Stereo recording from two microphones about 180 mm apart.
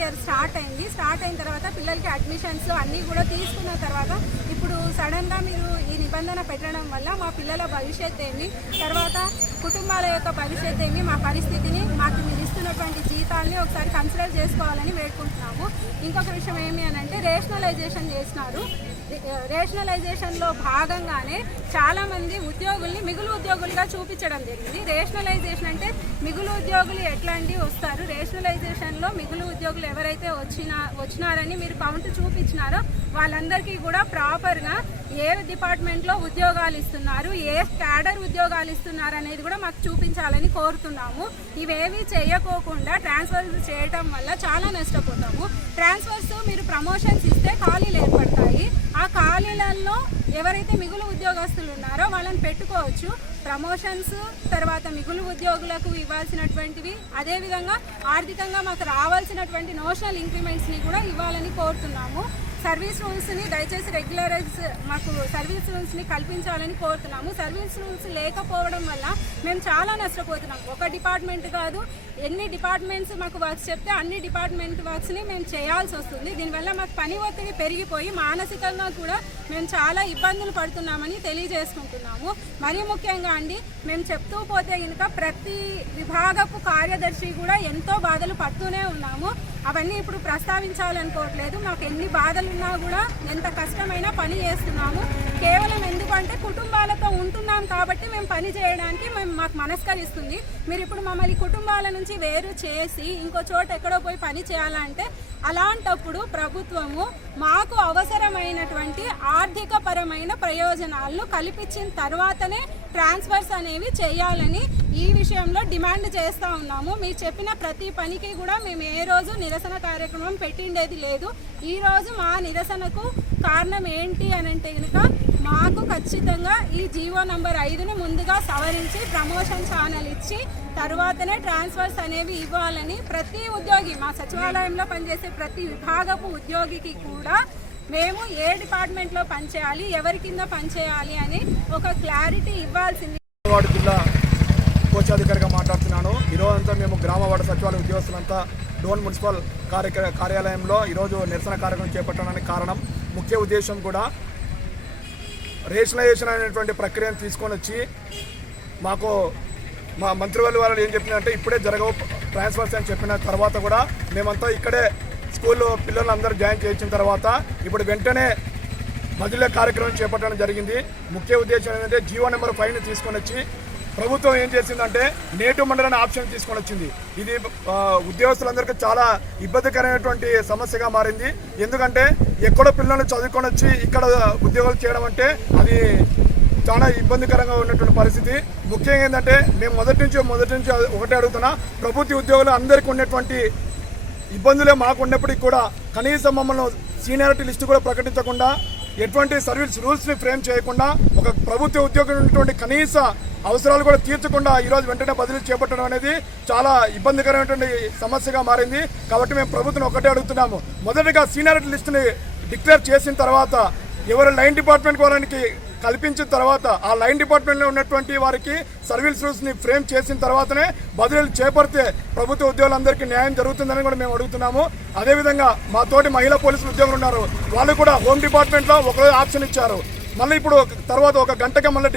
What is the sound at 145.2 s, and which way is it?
Speech, centre (ahead or behind).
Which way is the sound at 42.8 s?
10° right (ahead or behind).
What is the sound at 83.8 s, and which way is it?
Speech, 15° right (ahead or behind).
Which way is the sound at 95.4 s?
20° right (ahead or behind).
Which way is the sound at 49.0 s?
15° right (ahead or behind).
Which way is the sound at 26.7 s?
10° right (ahead or behind).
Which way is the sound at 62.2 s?
10° right (ahead or behind).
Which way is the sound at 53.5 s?
15° right (ahead or behind).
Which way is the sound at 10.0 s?
10° right (ahead or behind).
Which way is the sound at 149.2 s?
15° right (ahead or behind).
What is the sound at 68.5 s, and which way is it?
Speech, 15° right (ahead or behind).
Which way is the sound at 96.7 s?
15° right (ahead or behind).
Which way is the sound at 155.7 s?
10° right (ahead or behind).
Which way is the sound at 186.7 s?
5° right (ahead or behind).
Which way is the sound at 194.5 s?
Centre (ahead or behind).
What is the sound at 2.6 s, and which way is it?
Speech, 10° right (ahead or behind).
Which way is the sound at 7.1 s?
15° right (ahead or behind).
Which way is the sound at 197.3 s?
Centre (ahead or behind).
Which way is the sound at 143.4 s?
5° right (ahead or behind).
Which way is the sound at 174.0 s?
10° right (ahead or behind).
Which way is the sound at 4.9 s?
15° right (ahead or behind).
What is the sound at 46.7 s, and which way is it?
Speech, 15° right (ahead or behind).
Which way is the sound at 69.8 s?
20° right (ahead or behind).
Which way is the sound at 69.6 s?
15° right (ahead or behind).